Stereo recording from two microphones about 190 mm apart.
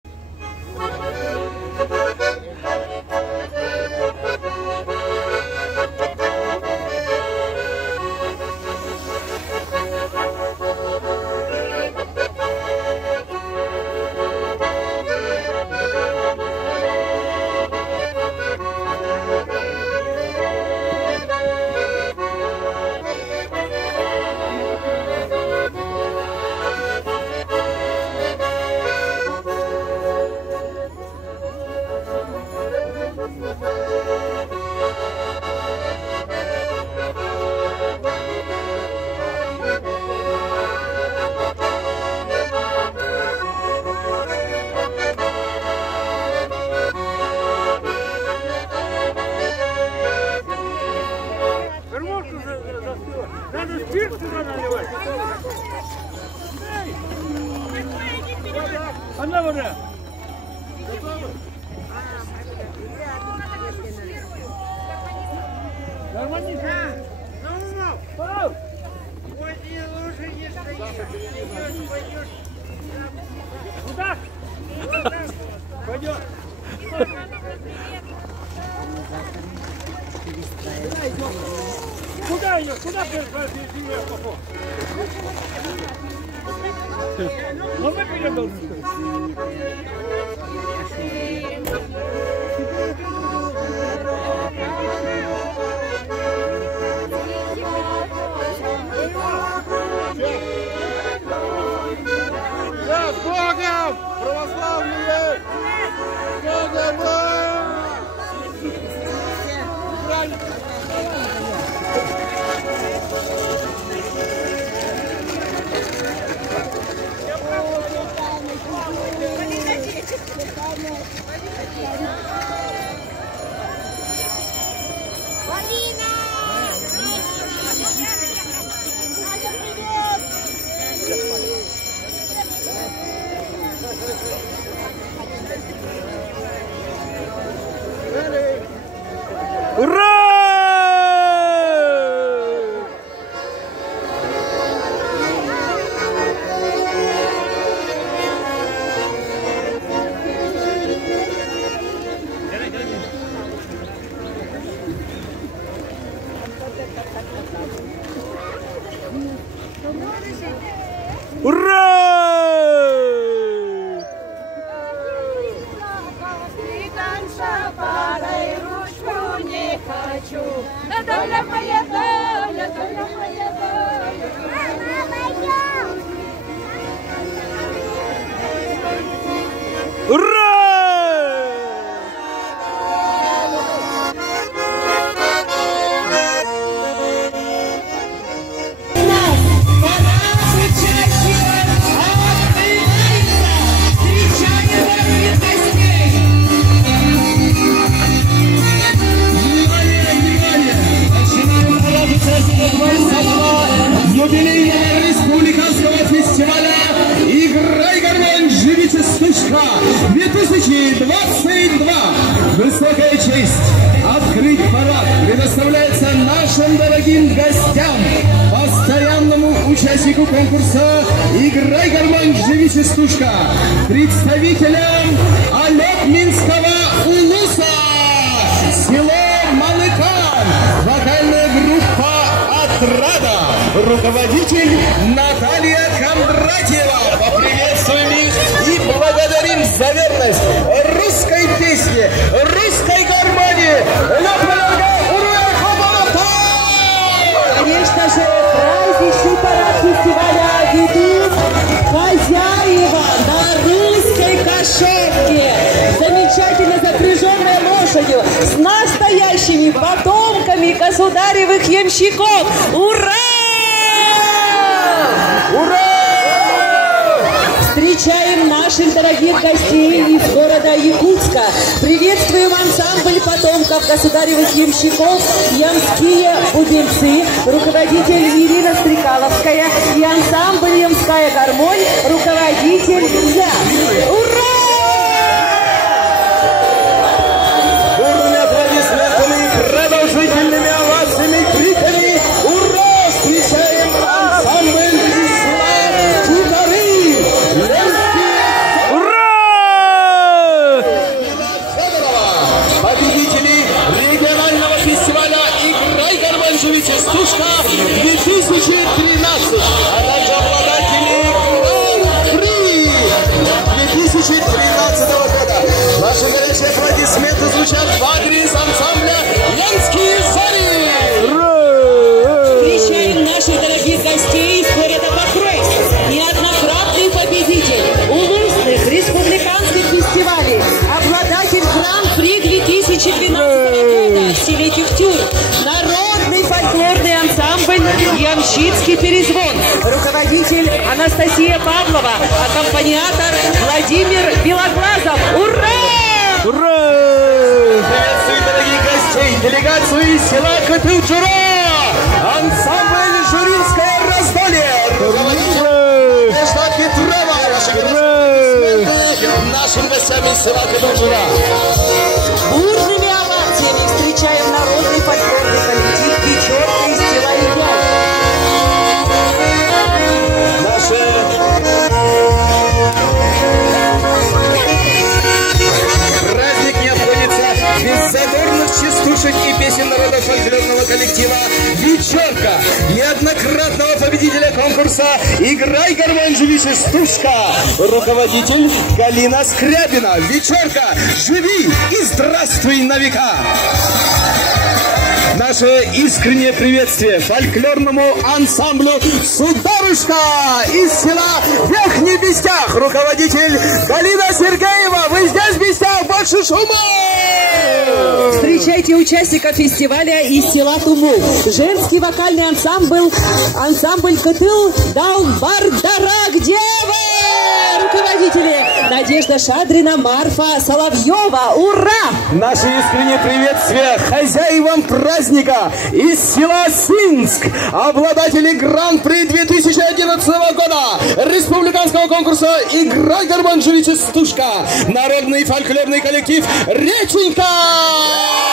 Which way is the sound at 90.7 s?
10° left (ahead or behind).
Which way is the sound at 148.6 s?
15° left (ahead or behind).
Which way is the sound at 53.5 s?
10° left (ahead or behind).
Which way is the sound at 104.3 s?
15° left (ahead or behind).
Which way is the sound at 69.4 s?
65° left (ahead or behind).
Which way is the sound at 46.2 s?
Centre (ahead or behind).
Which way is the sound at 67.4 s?
70° left (ahead or behind).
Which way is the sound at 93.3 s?
15° right (ahead or behind).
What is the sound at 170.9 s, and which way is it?
Vehicle, centre (ahead or behind).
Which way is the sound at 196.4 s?
60° right (ahead or behind).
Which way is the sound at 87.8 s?
45° right (ahead or behind).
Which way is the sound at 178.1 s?
40° right (ahead or behind).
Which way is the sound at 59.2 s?
10° right (ahead or behind).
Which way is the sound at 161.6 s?
15° right (ahead or behind).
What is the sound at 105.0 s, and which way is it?
Run, 20° left (ahead or behind).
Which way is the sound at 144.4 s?
20° right (ahead or behind).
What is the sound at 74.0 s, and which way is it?
Speech, centre (ahead or behind).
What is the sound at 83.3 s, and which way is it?
Speech, 20° right (ahead or behind).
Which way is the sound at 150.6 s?
65° left (ahead or behind).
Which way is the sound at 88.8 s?
10° right (ahead or behind).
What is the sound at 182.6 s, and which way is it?
Music, 25° right (ahead or behind).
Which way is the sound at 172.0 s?
Centre (ahead or behind).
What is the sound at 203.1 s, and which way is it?
Music, 25° right (ahead or behind).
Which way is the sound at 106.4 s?
25° left (ahead or behind).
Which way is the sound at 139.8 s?
15° right (ahead or behind).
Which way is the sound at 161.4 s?
15° right (ahead or behind).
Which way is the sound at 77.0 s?
10° right (ahead or behind).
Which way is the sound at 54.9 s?
15° right (ahead or behind).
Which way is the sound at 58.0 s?
70° left (ahead or behind).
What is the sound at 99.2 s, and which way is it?
Music, 15° right (ahead or behind).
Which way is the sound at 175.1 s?
5° left (ahead or behind).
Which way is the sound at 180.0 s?
20° right (ahead or behind).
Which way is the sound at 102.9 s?
5° left (ahead or behind).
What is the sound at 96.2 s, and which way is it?
Accordion, 5° right (ahead or behind).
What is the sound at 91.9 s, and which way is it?
Music, 10° right (ahead or behind).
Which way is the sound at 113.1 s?
25° left (ahead or behind).